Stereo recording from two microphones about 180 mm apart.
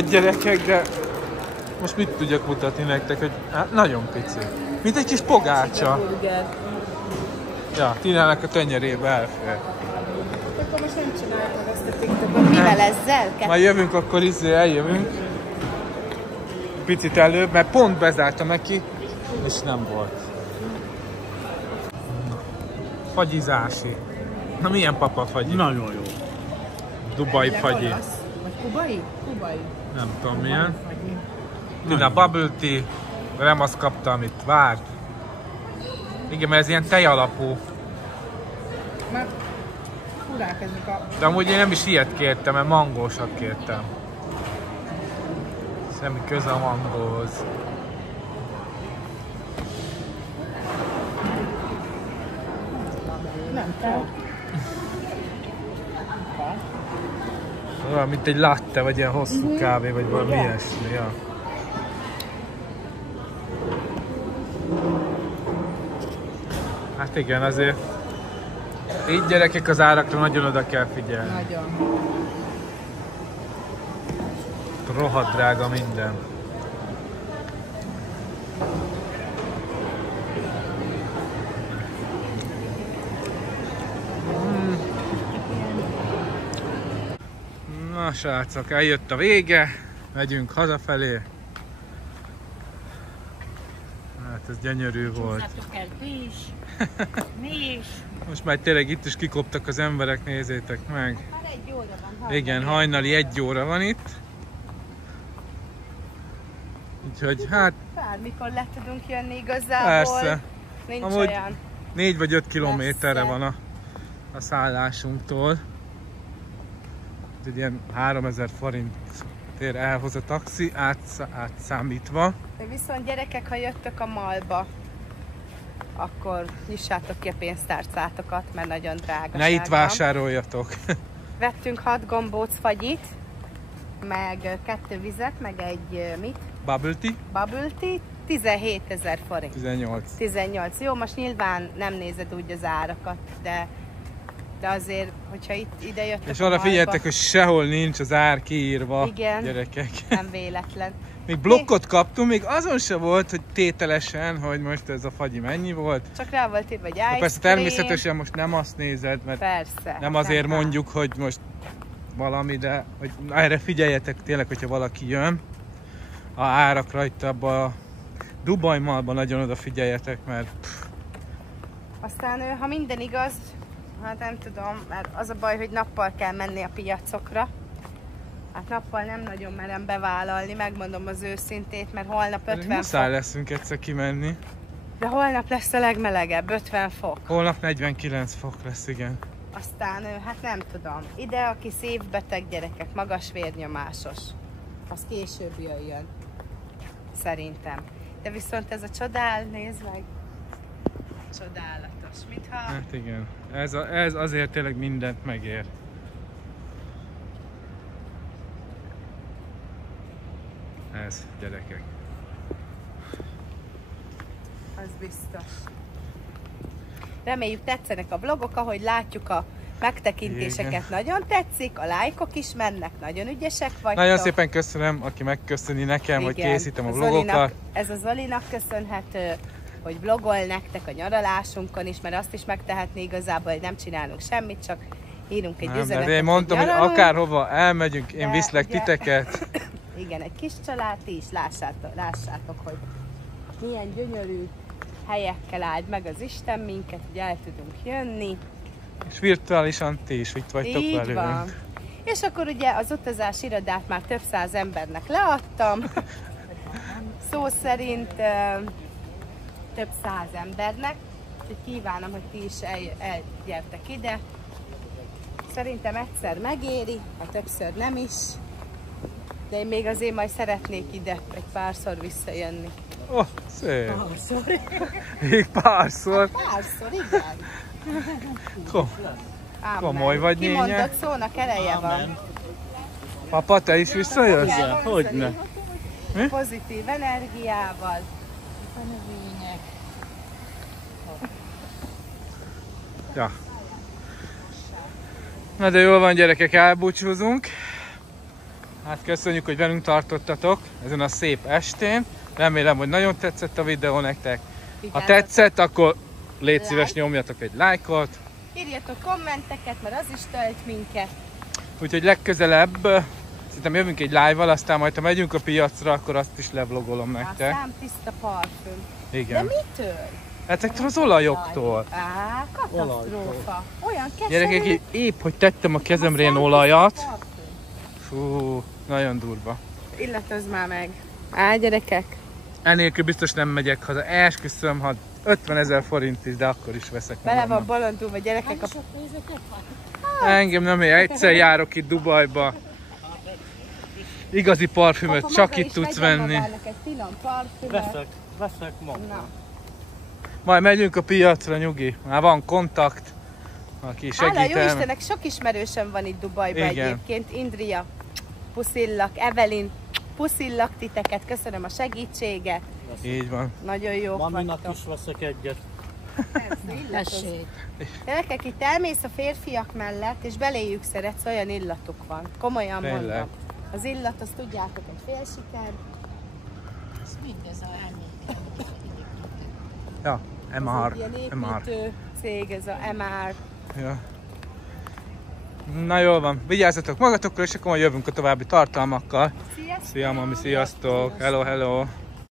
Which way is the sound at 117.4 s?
15° right (ahead or behind).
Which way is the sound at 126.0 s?
5° right (ahead or behind).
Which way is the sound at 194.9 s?
60° left (ahead or behind).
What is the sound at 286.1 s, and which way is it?
Speech, 5° right (ahead or behind).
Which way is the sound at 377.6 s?
40° left (ahead or behind).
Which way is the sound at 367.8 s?
Centre (ahead or behind).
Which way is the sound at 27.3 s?
5° right (ahead or behind).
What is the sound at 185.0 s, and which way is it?
Speech, 5° right (ahead or behind).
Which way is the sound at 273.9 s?
50° left (ahead or behind).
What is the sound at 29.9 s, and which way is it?
Speech, 25° right (ahead or behind).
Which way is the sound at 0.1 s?
5° right (ahead or behind).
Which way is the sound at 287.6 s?
20° left (ahead or behind).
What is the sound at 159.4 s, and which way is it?
Speech, centre (ahead or behind).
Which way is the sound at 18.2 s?
20° right (ahead or behind).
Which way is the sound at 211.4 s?
5° right (ahead or behind).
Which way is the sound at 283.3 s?
15° right (ahead or behind).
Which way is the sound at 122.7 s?
15° left (ahead or behind).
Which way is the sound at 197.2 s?
5° right (ahead or behind).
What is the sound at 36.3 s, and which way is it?
Speech, 5° right (ahead or behind).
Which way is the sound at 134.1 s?
5° right (ahead or behind).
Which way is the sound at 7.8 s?
5° right (ahead or behind).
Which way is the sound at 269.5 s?
15° left (ahead or behind).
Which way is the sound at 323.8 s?
15° left (ahead or behind).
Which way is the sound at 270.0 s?
Centre (ahead or behind).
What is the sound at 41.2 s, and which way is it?
Speech, 5° right (ahead or behind).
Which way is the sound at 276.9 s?
5° right (ahead or behind).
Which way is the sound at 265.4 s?
5° left (ahead or behind).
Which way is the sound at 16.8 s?
5° right (ahead or behind).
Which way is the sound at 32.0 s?
5° right (ahead or behind).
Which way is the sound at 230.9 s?
Centre (ahead or behind).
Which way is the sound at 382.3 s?
Centre (ahead or behind).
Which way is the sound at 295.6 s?
5° right (ahead or behind).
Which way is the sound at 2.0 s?
Centre (ahead or behind).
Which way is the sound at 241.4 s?
15° left (ahead or behind).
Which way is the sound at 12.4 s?
5° right (ahead or behind).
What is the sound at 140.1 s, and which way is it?
Speech, 10° right (ahead or behind).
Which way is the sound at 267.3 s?
35° left (ahead or behind).